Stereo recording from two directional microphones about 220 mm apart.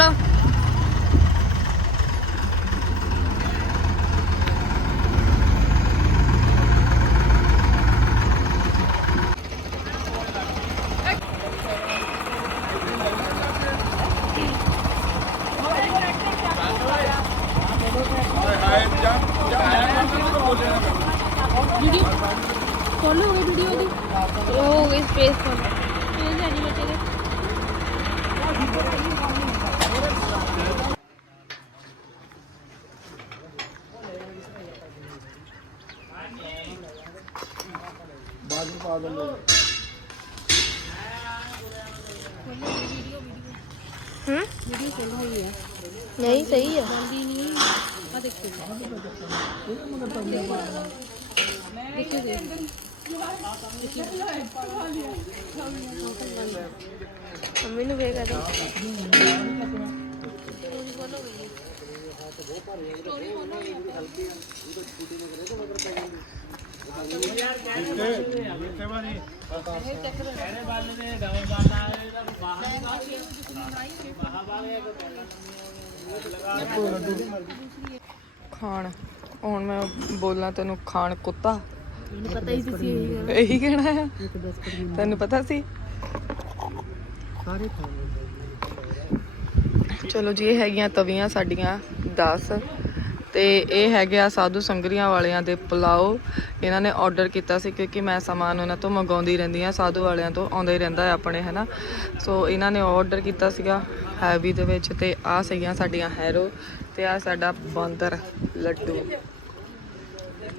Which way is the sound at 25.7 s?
10° left (ahead or behind).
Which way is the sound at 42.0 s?
25° right (ahead or behind).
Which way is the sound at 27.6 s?
10° left (ahead or behind).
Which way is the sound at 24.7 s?
25° right (ahead or behind).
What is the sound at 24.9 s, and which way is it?
Speech, 5° right (ahead or behind).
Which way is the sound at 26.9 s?
10° left (ahead or behind).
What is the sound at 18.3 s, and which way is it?
Vehicle, 10° left (ahead or behind).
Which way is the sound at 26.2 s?
5° right (ahead or behind).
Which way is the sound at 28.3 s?
10° right (ahead or behind).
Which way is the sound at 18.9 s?
10° right (ahead or behind).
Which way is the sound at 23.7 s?
10° right (ahead or behind).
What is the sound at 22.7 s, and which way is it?
Vehicle, 10° right (ahead or behind).